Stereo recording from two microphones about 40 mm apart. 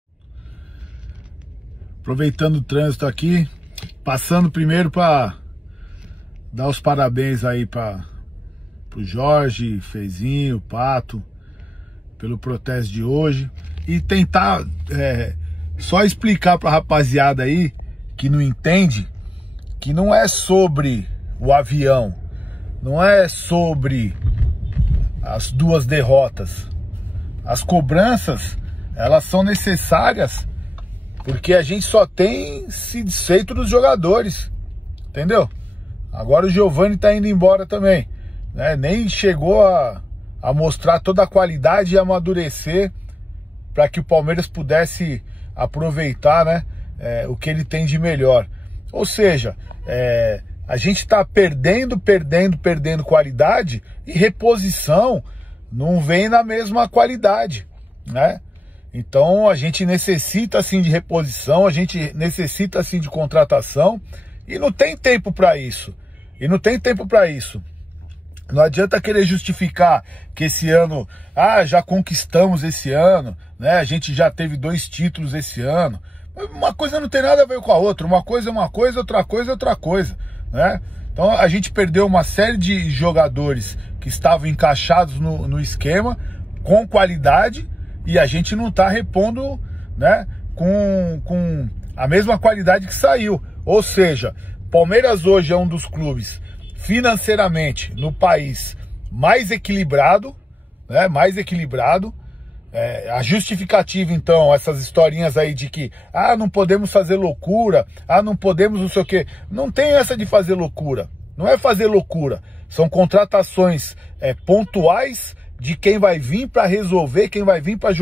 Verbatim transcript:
Aproveitando o trânsito aqui, passando primeiro para dar os parabéns aí para o Jorge, Fezinho, Pato, pelo protesto de hoje. E tentar é, só explicar para a rapaziada aí que não entende, que não é sobre o avião, não é sobre as duas derrotas. As cobranças, elas são necessárias porque a gente só tem se desfeito dos jogadores, entendeu? Agora o Giovani tá indo embora também, né? Nem chegou a, a mostrar toda a qualidade e amadurecer para que o Palmeiras pudesse aproveitar, né, é, o que ele tem de melhor. Ou seja, é, a gente tá perdendo, perdendo, perdendo qualidade e reposição não vem na mesma qualidade, né? Então a gente necessita assim de reposição, a gente necessita assim de contratação e não tem tempo para isso. E não tem tempo para isso. Não adianta querer justificar que esse ano, ah, já conquistamos esse ano, né? A gente já teve dois títulos esse ano. Uma coisa não tem nada a ver com a outra. Uma coisa é uma coisa, outra coisa é outra coisa, né? Então a gente perdeu uma série de jogadores que estavam encaixados no, no esquema, com qualidade, e a gente não está repondo, né, com, com a mesma qualidade que saiu. Ou seja, Palmeiras hoje é um dos clubes financeiramente no país mais equilibrado, né, mais equilibrado. É, a justificativa, então, essas historinhas aí de que, ah, não podemos fazer loucura, ah, não podemos não sei o quê. Não tem essa de fazer loucura. Não é fazer loucura. São contratações é, pontuais de quem vai vir para resolver, quem vai vir para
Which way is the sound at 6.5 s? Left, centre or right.
Right.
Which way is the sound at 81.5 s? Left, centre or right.
Left.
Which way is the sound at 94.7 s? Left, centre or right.
Right.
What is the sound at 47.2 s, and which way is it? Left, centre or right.
Speech, right.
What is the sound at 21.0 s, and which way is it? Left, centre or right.
A man's voice, right.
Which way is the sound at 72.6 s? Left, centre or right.
Left.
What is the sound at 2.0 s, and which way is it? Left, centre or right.
Speech, right.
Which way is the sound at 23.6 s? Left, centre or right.
Right.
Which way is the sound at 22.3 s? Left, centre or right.
Right.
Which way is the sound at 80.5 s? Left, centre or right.
Left.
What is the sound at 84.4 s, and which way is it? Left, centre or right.
A man's voice, left.